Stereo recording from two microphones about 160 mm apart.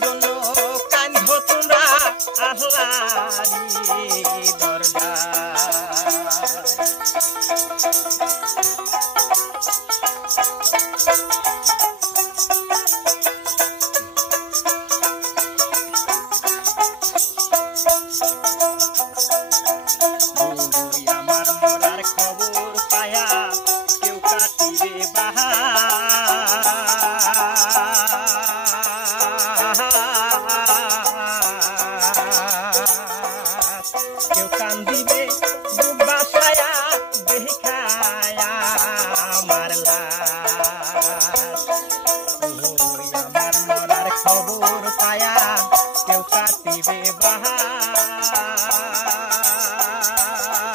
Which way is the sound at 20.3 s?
15° right (ahead or behind).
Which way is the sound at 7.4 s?
Centre (ahead or behind).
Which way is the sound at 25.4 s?
10° left (ahead or behind).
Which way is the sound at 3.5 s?
20° right (ahead or behind).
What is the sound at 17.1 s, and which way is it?
Music, 15° right (ahead or behind).